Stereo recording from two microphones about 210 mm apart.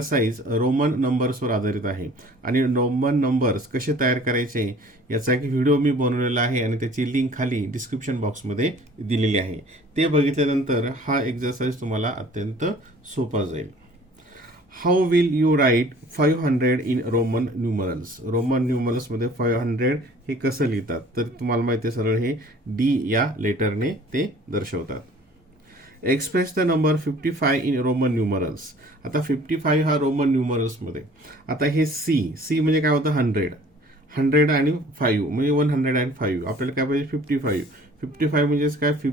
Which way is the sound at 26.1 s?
45° right (ahead or behind).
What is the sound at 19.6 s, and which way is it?
Speech, 45° right (ahead or behind).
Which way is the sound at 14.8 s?
45° right (ahead or behind).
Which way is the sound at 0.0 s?
40° right (ahead or behind).